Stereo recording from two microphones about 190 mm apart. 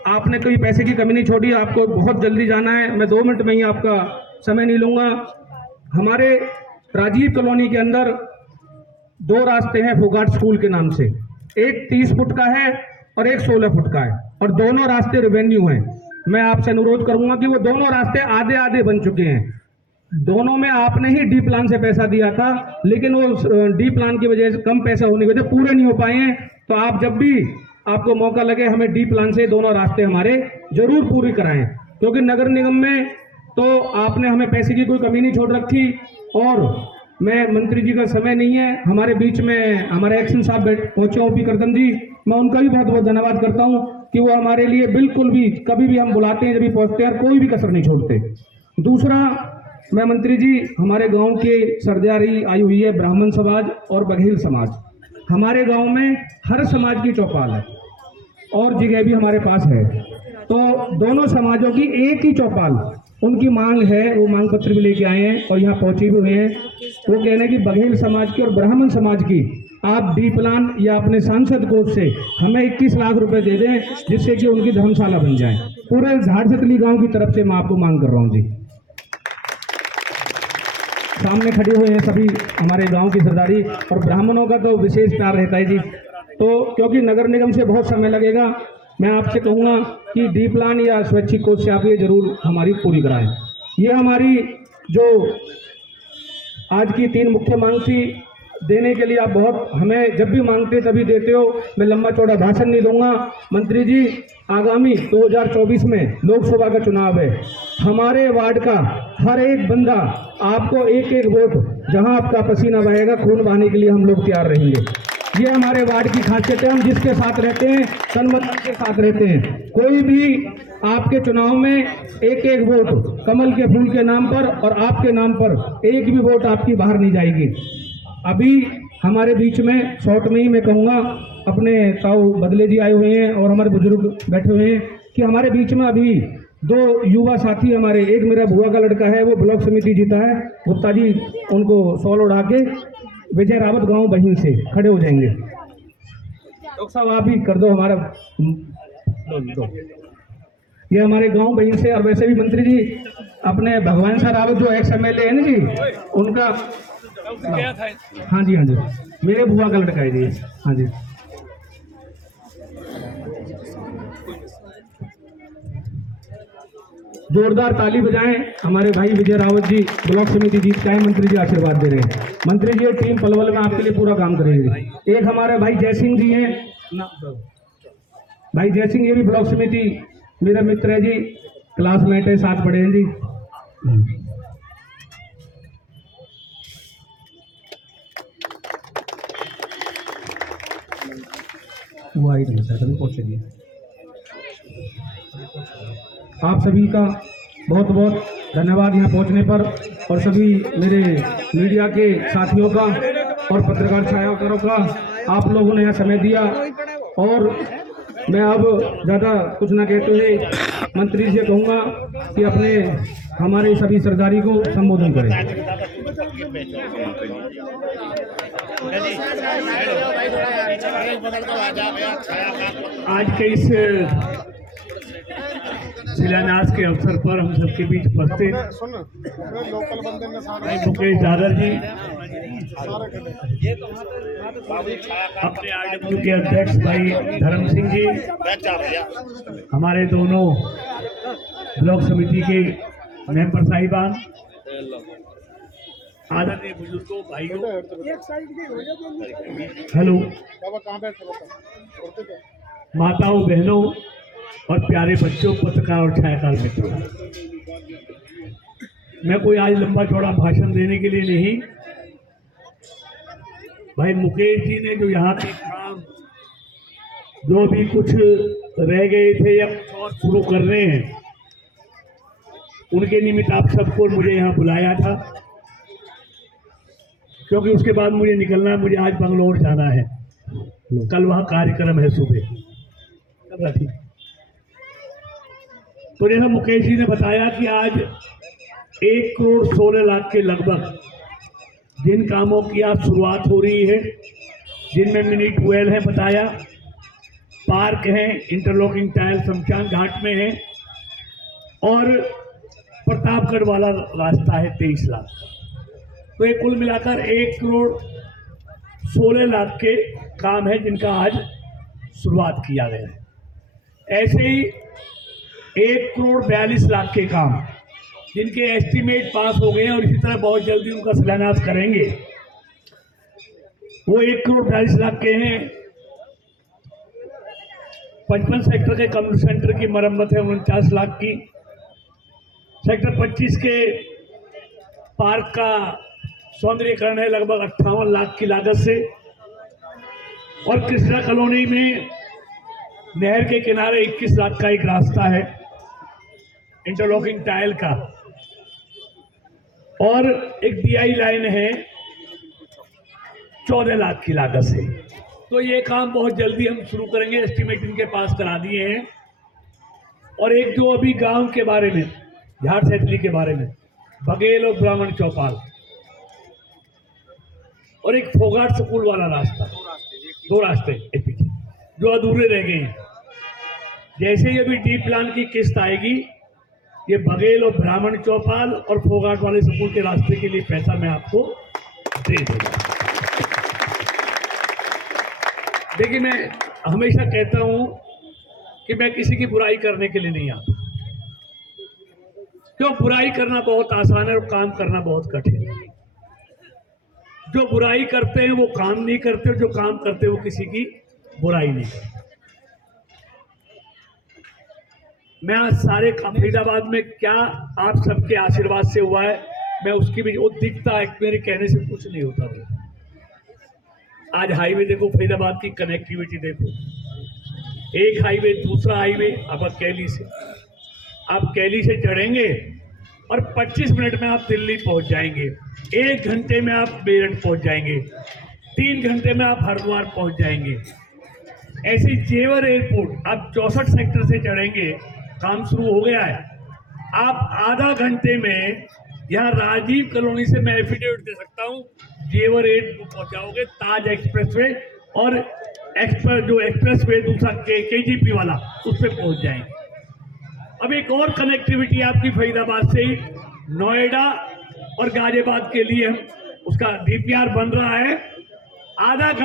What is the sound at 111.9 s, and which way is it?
A man's voice, 55° right (ahead or behind).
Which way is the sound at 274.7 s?
60° right (ahead or behind).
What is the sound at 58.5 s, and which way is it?
A man's voice, 65° right (ahead or behind).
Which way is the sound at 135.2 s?
55° right (ahead or behind).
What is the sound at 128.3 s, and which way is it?
A man's voice, 55° right (ahead or behind).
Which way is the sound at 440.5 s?
65° right (ahead or behind).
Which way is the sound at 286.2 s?
60° right (ahead or behind).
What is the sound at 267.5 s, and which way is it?
A man's voice, 55° right (ahead or behind).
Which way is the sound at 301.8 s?
55° right (ahead or behind).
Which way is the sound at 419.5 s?
45° right (ahead or behind).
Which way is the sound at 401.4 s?
60° right (ahead or behind).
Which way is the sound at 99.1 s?
60° right (ahead or behind).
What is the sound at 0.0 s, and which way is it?
A man's voice, 60° right (ahead or behind).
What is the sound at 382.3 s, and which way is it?
A man's voice, 60° right (ahead or behind).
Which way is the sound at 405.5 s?
60° right (ahead or behind).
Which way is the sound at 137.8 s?
60° right (ahead or behind).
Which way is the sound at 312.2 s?
60° right (ahead or behind).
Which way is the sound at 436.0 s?
65° right (ahead or behind).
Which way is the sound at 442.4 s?
60° right (ahead or behind).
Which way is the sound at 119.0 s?
55° right (ahead or behind).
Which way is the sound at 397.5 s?
60° right (ahead or behind).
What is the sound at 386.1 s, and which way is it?
A man's voice, 55° right (ahead or behind).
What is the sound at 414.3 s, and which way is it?
A man's voice, 55° right (ahead or behind).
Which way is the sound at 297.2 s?
55° right (ahead or behind).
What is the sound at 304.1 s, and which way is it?
A man's voice, 60° right (ahead or behind).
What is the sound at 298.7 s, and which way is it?
A man's voice, 50° right (ahead or behind).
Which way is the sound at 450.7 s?
55° right (ahead or behind).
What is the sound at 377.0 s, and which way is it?
A man's voice, 55° right (ahead or behind).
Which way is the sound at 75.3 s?
40° right (ahead or behind).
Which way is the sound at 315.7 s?
55° right (ahead or behind).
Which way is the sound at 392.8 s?
60° right (ahead or behind).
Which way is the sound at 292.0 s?
50° right (ahead or behind).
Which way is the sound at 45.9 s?
55° right (ahead or behind).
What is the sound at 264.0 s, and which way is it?
A man's voice, 55° right (ahead or behind).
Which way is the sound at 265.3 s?
5° right (ahead or behind).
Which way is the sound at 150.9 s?
55° right (ahead or behind).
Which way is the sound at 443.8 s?
60° right (ahead or behind).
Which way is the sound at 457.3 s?
55° right (ahead or behind).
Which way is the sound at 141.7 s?
55° right (ahead or behind).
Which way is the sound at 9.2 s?
60° right (ahead or behind).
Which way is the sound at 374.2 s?
60° right (ahead or behind).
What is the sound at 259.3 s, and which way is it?
A man's voice, 55° right (ahead or behind).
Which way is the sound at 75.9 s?
55° right (ahead or behind).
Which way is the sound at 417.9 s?
55° right (ahead or behind).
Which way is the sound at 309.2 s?
55° right (ahead or behind).